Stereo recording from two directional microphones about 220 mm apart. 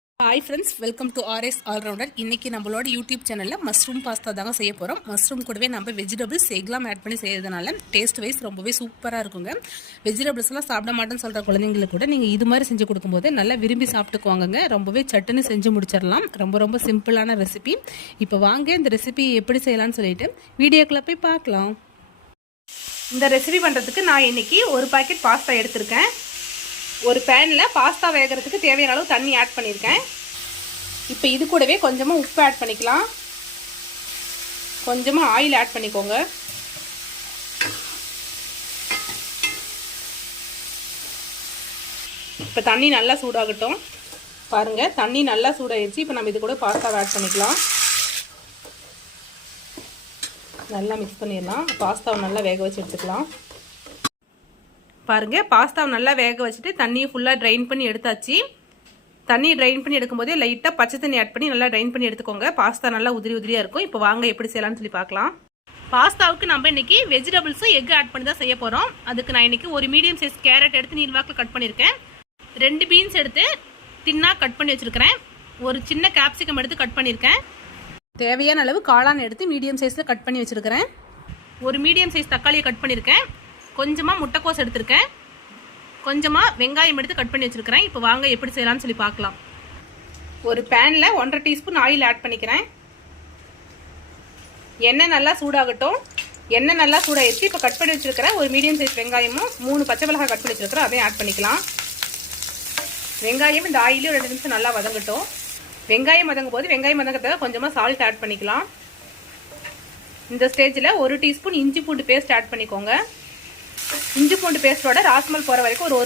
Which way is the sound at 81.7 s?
10° right (ahead or behind).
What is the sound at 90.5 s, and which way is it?
A woman's voice, 10° right (ahead or behind).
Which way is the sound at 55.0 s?
10° right (ahead or behind).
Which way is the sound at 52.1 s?
Centre (ahead or behind).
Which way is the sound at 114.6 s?
10° right (ahead or behind).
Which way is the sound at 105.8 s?
10° right (ahead or behind).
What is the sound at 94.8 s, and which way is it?
Speech, 10° right (ahead or behind).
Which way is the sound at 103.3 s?
10° right (ahead or behind).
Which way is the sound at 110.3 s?
10° right (ahead or behind).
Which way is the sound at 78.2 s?
20° left (ahead or behind).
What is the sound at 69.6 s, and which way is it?
A woman's voice, 10° right (ahead or behind).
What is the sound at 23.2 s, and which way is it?
Sizzle, 10° right (ahead or behind).